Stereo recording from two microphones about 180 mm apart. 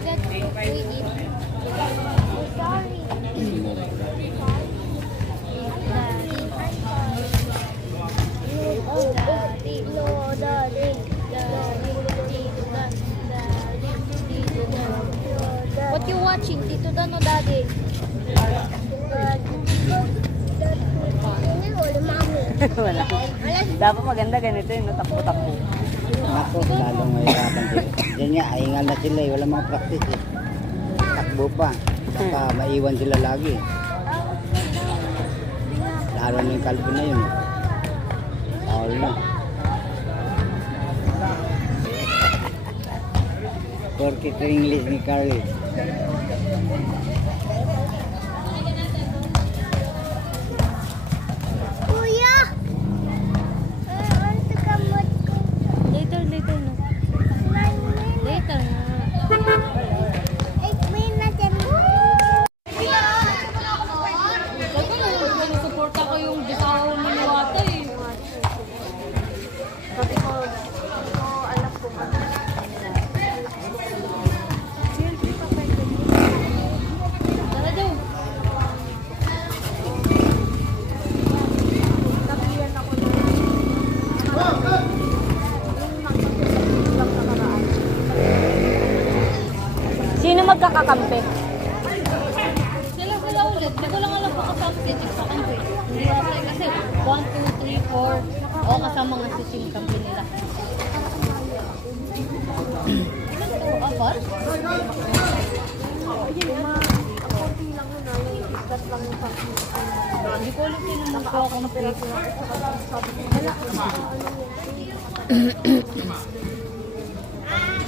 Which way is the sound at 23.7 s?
10° left (ahead or behind).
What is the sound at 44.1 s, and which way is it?
Speech, 35° left (ahead or behind).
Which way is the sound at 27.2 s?
15° left (ahead or behind).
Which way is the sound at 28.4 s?
40° left (ahead or behind).